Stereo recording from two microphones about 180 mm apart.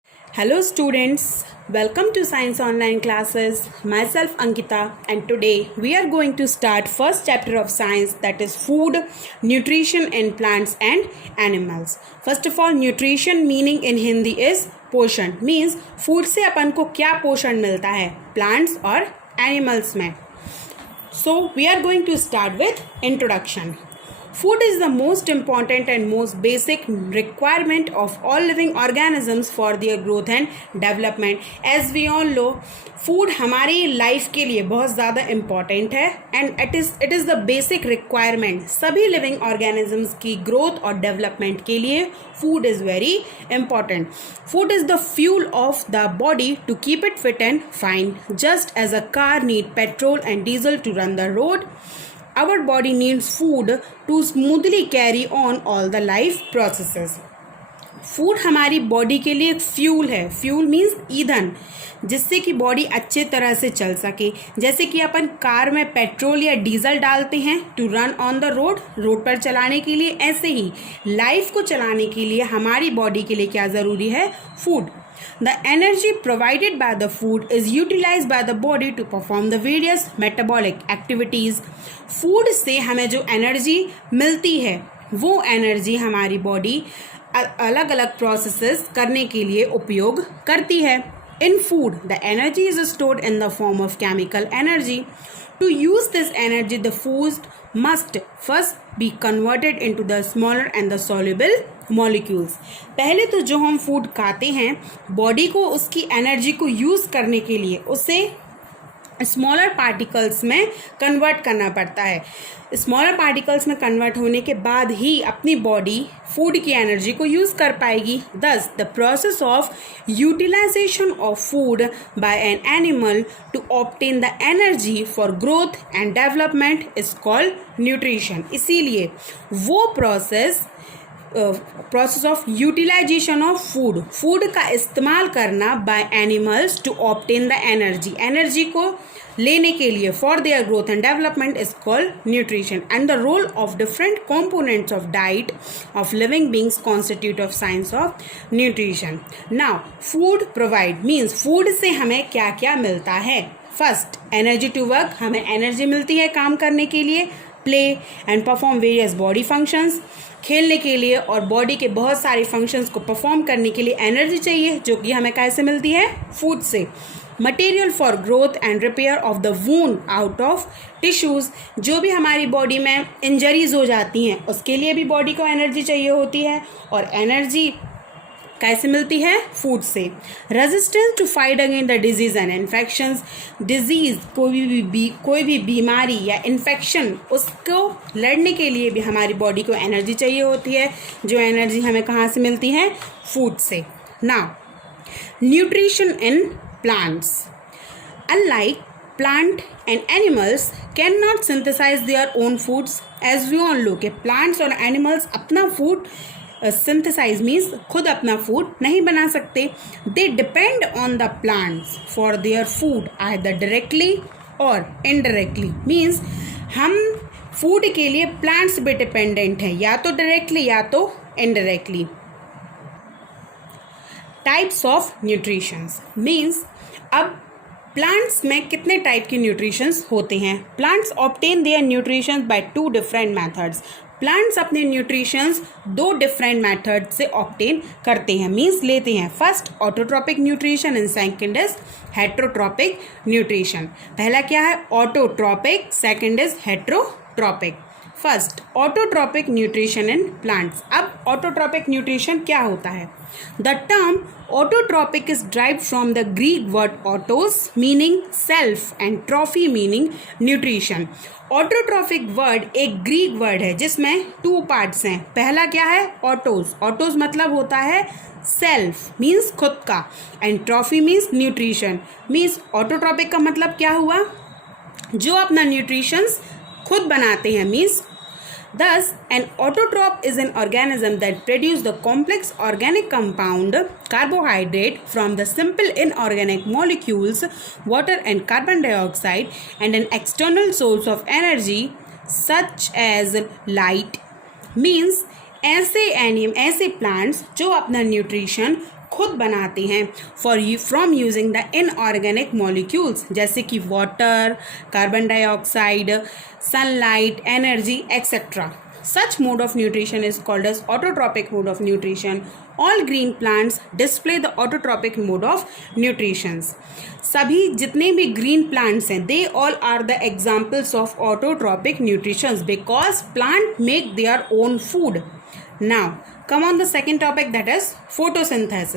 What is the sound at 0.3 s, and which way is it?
A woman's voice, 45° right (ahead or behind).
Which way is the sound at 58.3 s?
50° right (ahead or behind).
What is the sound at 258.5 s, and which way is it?
A woman's voice, 55° right (ahead or behind).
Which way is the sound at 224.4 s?
45° right (ahead or behind).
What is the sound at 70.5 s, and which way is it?
A woman's voice, 55° right (ahead or behind).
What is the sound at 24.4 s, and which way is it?
A woman's voice, 50° right (ahead or behind).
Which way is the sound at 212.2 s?
55° right (ahead or behind).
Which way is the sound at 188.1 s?
55° right (ahead or behind).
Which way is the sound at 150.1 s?
45° right (ahead or behind).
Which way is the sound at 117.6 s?
55° right (ahead or behind).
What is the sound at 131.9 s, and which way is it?
A woman's voice, 50° right (ahead or behind).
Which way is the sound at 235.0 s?
50° right (ahead or behind).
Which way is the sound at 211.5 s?
55° right (ahead or behind).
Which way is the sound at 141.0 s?
55° right (ahead or behind).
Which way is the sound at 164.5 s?
50° right (ahead or behind).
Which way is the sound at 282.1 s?
50° right (ahead or behind).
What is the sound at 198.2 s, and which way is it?
Speech, 60° right (ahead or behind).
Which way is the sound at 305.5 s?
55° right (ahead or behind).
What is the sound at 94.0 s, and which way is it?
A woman's voice, 50° right (ahead or behind).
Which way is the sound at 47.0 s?
50° right (ahead or behind).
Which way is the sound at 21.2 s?
45° right (ahead or behind).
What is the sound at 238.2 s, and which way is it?
A woman's voice, 35° right (ahead or behind).